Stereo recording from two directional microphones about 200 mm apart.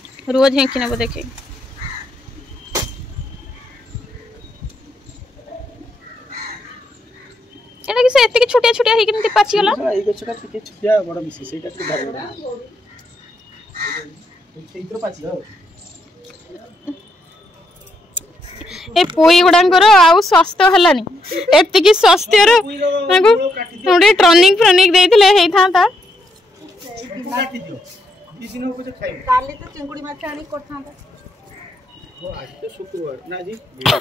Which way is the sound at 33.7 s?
Centre (ahead or behind).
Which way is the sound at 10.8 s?
10° left (ahead or behind).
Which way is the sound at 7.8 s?
5° right (ahead or behind).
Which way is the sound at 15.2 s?
15° right (ahead or behind).